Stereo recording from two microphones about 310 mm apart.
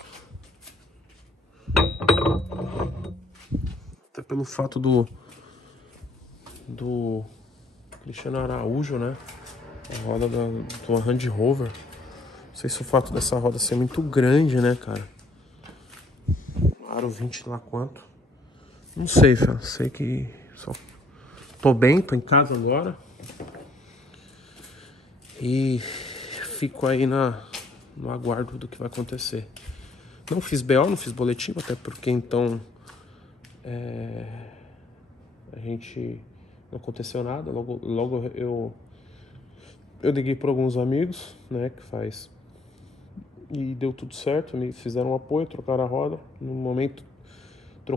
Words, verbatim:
Até pelo fato do do Cristiano Araújo, né? A roda da, do Land Rover. Não sei se o fato dessa roda ser muito grande, né, cara? Aro vinte lá quanto. Não sei, cara. Sei que só tô bem, tô em casa agora. E fico aí na, no aguardo do que vai acontecer. Não fiz B O, não fiz boletim, até porque então é, a gente não aconteceu nada. Logo, logo eu eu liguei para alguns amigos, né, que faz, e deu tudo certo, me fizeram um apoio, trocaram a roda. No momento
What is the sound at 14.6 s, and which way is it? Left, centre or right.
Speech, centre.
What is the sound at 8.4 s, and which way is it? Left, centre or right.
Speech, left.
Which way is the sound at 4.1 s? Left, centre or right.
Centre.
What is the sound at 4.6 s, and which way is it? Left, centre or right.
Speech, centre.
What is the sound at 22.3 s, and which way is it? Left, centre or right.
Speech, left.